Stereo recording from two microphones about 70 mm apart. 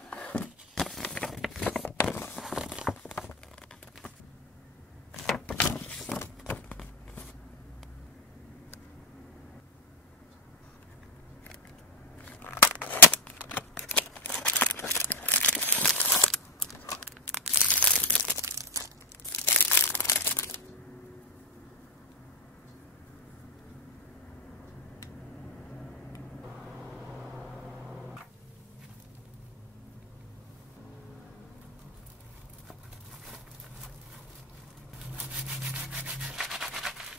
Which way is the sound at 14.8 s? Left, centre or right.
Left.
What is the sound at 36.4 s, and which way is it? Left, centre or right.
Music, centre.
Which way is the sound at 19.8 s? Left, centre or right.
Left.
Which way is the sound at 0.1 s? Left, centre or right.
Centre.